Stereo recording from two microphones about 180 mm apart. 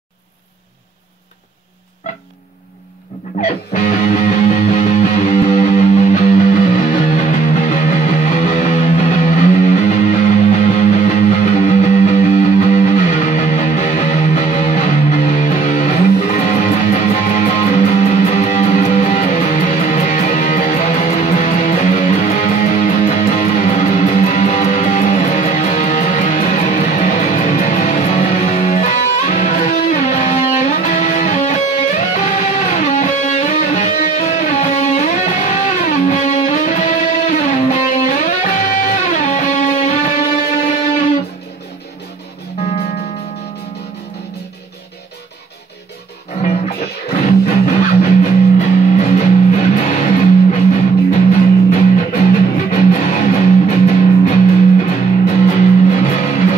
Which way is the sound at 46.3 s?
40° left (ahead or behind).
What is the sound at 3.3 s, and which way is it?
Music, 45° left (ahead or behind).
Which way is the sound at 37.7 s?
45° left (ahead or behind).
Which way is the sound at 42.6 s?
40° left (ahead or behind).